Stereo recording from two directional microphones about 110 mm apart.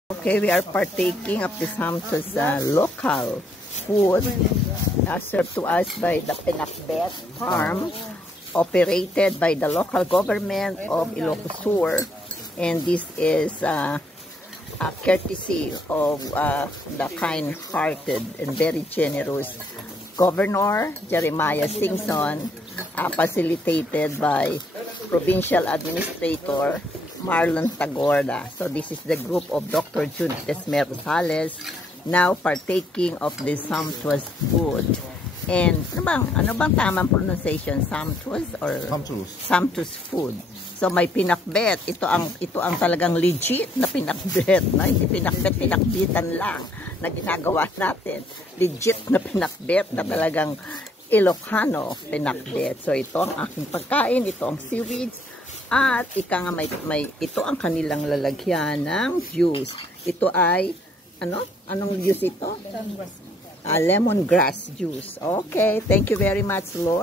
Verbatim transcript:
Okay, we are partaking of the Sam's uh, local food uh, served to us by the Pinakbet farm, operated by the local government of Ilocos Sur. And this is uh, a courtesy of uh, the kind-hearted and very generous Governor Jeremiah Singson, uh, facilitated by Provincial Administrator Marlon Tagorda. So this is the group of Doctor Jude Desmer Rosales now partaking of this sumptuous food. And ano bang, ano bang tamang pronunciation? Sumptuous or sumptuous? Sumptuous food. So may pinakbet. Ito ang ito ang talagang legit na pinakbet, no? Hindi pinakbet, pinakbitan lang na ginagawa natin. Legit na pinakbet na talagang Ilocano pinakbet. So ito ang aking pagkain, ito ang seaweeds. At ika nga may, may ito ang kanilang lalagyan ng juice. Ito ay ano? Anong juice ito? Uh, lemongrass juice. Okay, thank you very much, Lord.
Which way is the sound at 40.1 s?
20° left (ahead or behind).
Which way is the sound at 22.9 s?
15° left (ahead or behind).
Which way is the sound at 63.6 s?
20° left (ahead or behind).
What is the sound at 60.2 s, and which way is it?
A woman's voice, 15° left (ahead or behind).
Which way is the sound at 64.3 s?
10° left (ahead or behind).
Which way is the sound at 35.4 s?
10° left (ahead or behind).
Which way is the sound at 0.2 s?
10° left (ahead or behind).